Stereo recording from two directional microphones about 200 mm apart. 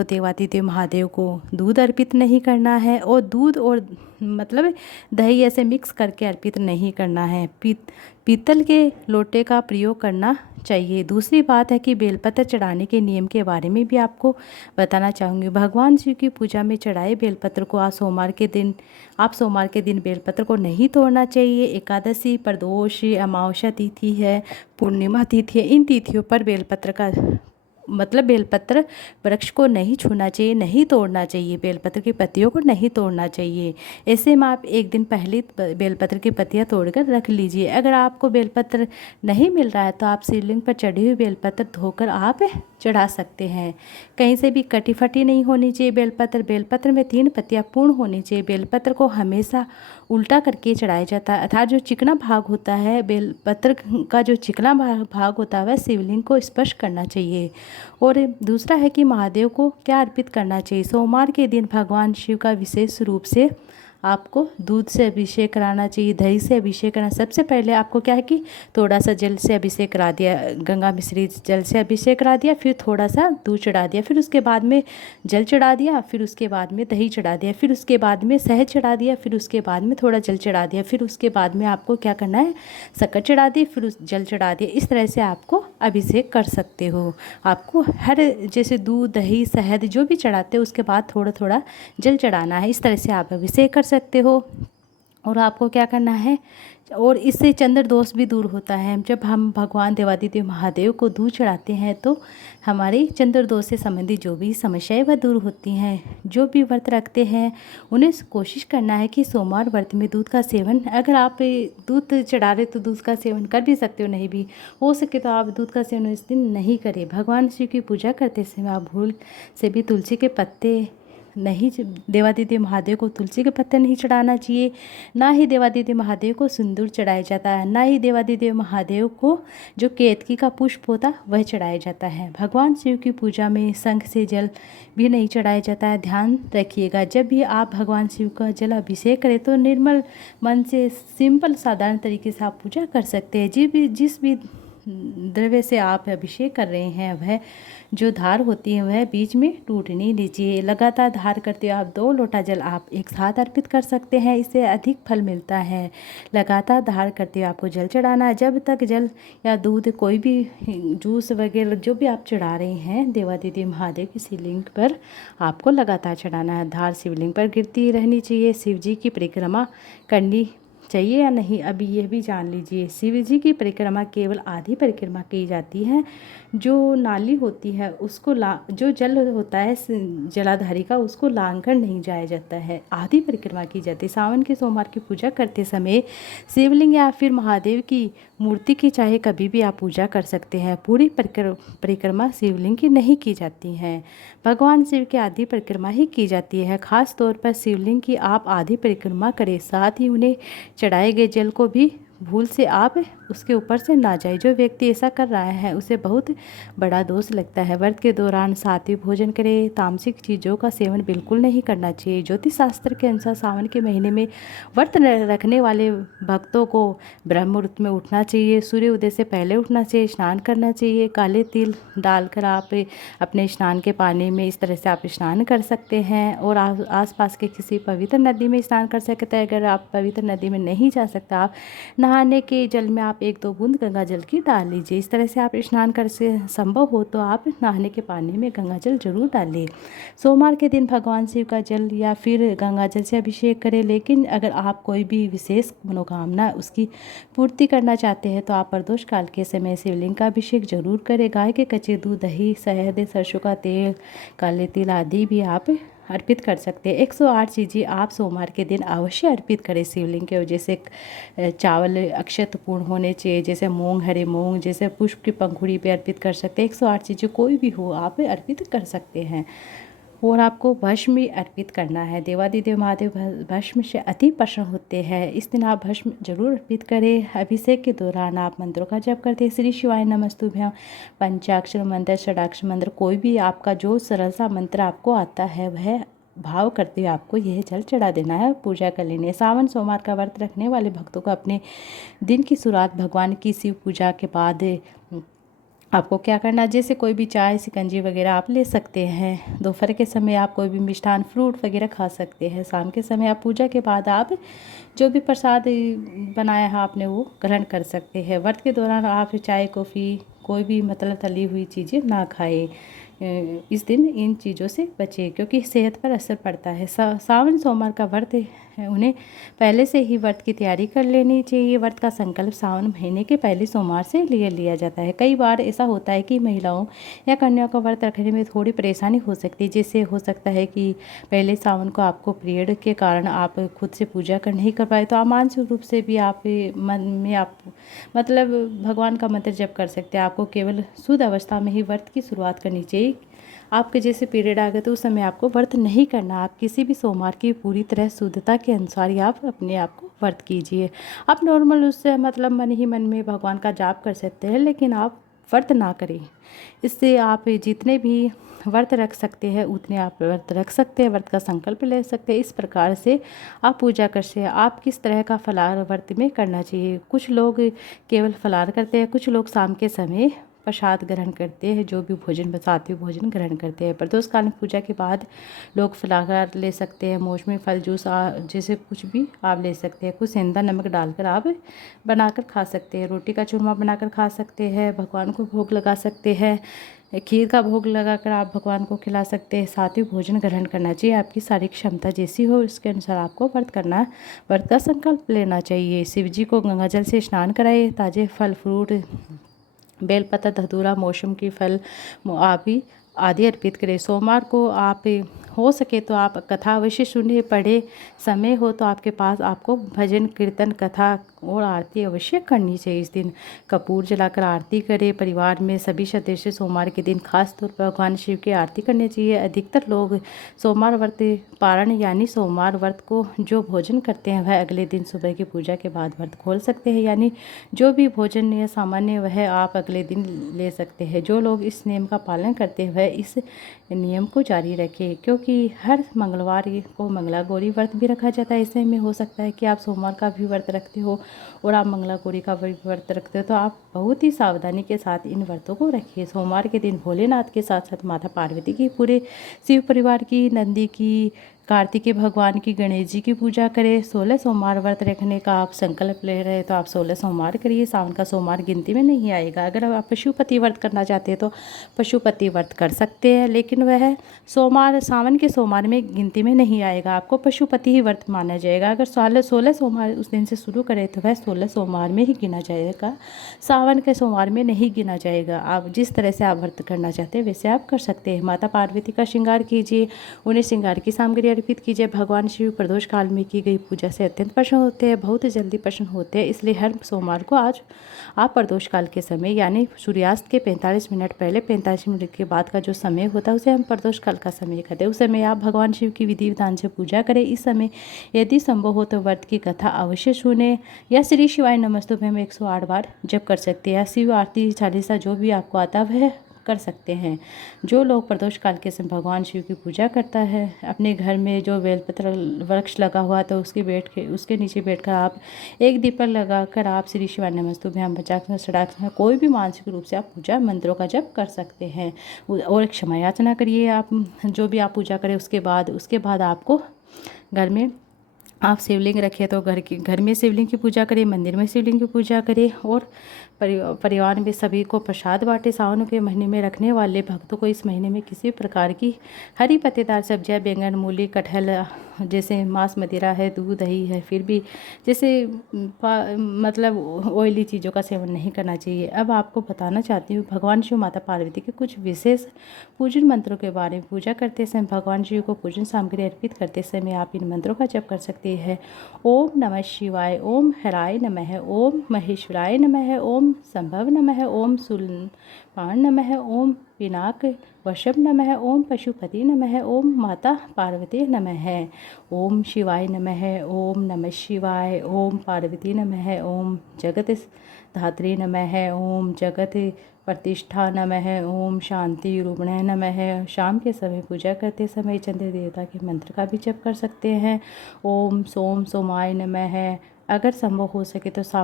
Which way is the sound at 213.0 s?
40° left (ahead or behind).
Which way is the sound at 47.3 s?
40° left (ahead or behind).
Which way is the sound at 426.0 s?
40° left (ahead or behind).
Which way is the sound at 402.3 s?
40° left (ahead or behind).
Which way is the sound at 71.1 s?
40° left (ahead or behind).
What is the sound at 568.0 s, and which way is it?
Speech, 35° left (ahead or behind).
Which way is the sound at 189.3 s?
45° left (ahead or behind).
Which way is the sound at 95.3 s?
40° left (ahead or behind).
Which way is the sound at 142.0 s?
40° left (ahead or behind).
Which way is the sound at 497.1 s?
35° left (ahead or behind).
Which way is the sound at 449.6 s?
35° left (ahead or behind).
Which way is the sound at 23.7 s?
50° left (ahead or behind).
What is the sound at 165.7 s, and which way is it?
A woman's voice, 40° left (ahead or behind).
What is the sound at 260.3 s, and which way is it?
Speech, 35° left (ahead or behind).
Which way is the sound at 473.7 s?
35° left (ahead or behind).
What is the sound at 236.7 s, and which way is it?
A woman's voice, 45° left (ahead or behind).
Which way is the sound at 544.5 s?
40° left (ahead or behind).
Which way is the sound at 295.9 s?
35° left (ahead or behind).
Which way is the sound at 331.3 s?
35° left (ahead or behind).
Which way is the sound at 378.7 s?
45° left (ahead or behind).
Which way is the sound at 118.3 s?
40° left (ahead or behind).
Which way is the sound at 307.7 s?
40° left (ahead or behind).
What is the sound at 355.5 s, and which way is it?
A woman's voice, 40° left (ahead or behind).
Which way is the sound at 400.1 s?
40° left (ahead or behind).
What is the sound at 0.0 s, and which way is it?
Speech, 50° left (ahead or behind).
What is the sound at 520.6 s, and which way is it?
A woman's voice, 35° left (ahead or behind).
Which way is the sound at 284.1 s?
30° left (ahead or behind).